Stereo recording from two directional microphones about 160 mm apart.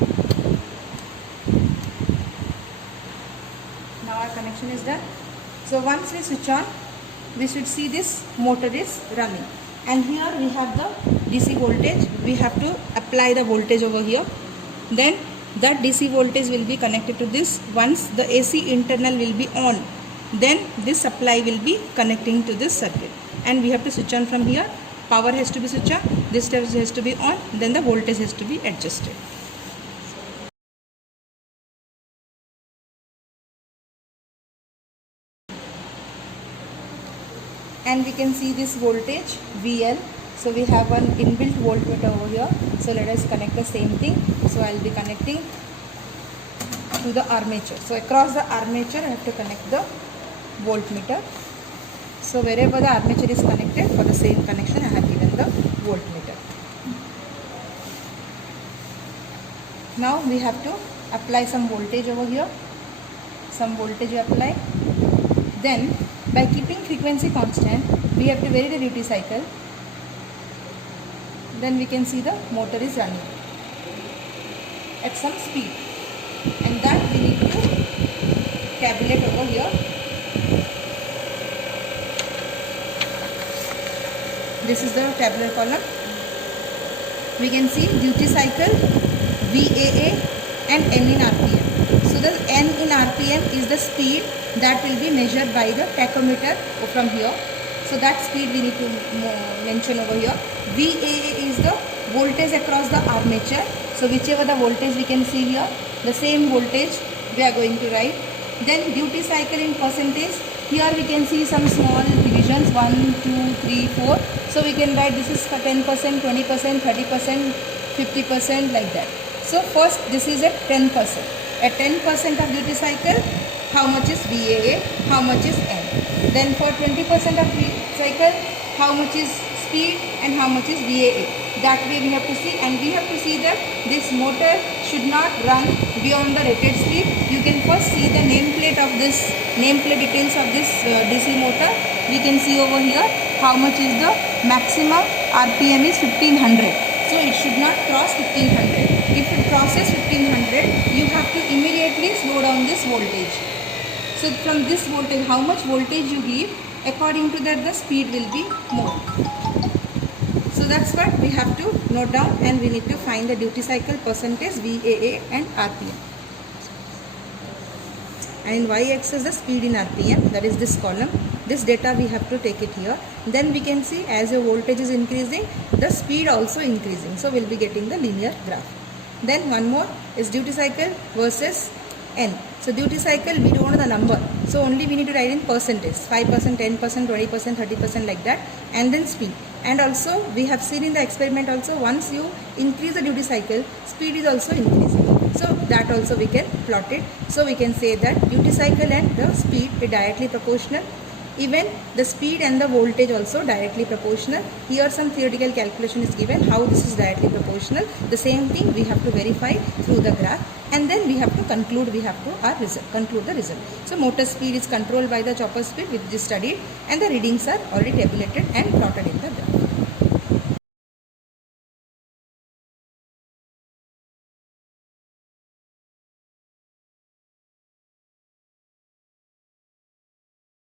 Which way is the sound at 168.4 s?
85° right.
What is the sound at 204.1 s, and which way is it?
A woman's voice, 90° right.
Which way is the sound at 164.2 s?
75° right (ahead or behind).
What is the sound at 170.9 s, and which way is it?
A woman's voice, 80° right.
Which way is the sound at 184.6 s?
90° right.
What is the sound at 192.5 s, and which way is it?
Speech, 90° right.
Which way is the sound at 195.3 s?
90° right.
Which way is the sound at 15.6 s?
60° right (ahead or behind).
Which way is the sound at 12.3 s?
75° right (ahead or behind).